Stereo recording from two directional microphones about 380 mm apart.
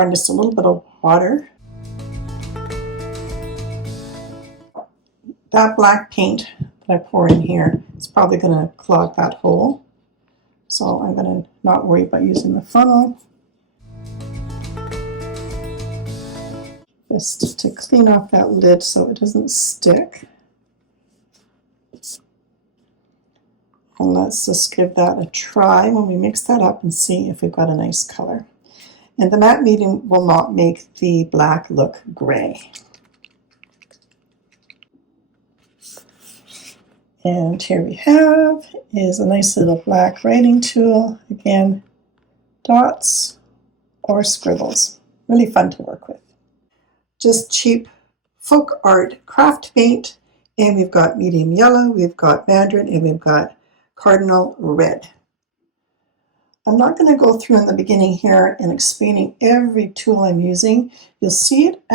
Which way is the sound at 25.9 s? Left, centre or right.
Centre.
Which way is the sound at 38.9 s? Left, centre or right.
Centre.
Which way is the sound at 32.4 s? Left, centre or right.
Centre.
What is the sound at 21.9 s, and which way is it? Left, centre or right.
Speech, centre.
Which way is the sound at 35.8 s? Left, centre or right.
Centre.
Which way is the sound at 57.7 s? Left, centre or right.
Centre.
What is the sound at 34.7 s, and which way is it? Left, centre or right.
Chewing, centre.